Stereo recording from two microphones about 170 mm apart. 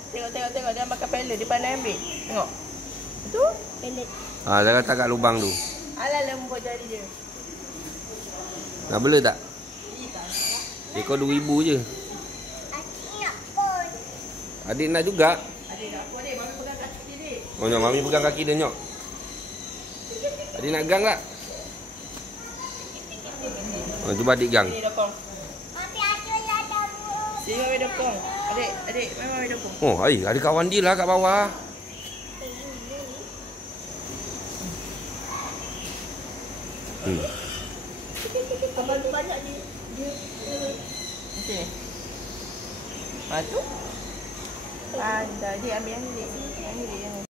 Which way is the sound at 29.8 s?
15° left (ahead or behind).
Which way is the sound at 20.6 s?
10° right (ahead or behind).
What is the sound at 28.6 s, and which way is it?
Speech, 60° right (ahead or behind).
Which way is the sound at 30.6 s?
Centre (ahead or behind).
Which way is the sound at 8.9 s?
25° right (ahead or behind).